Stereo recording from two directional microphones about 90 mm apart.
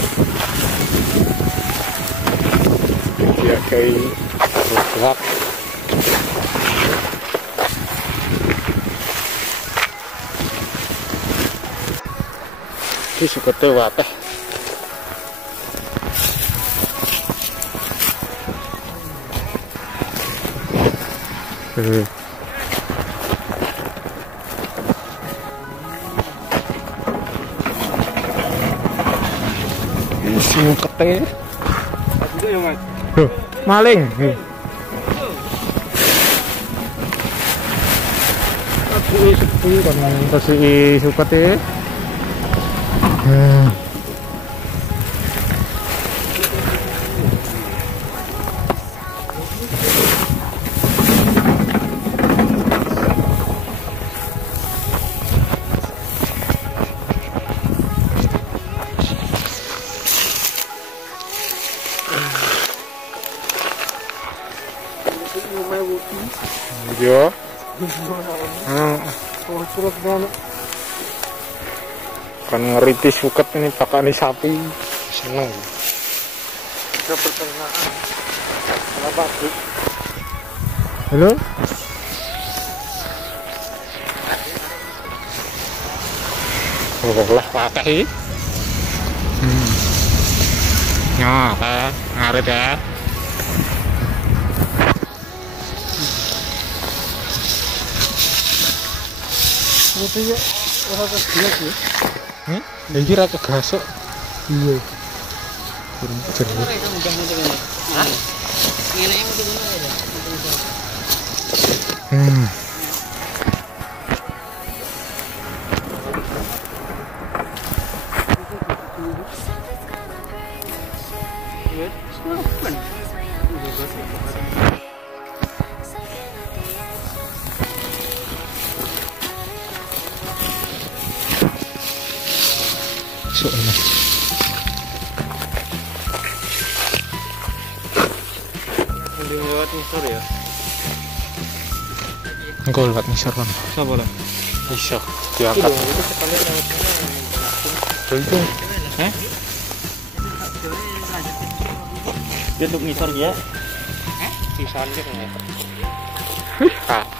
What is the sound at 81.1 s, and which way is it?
Speech, centre (ahead or behind).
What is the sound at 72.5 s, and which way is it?
Speech, 15° left (ahead or behind).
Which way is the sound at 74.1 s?
30° left (ahead or behind).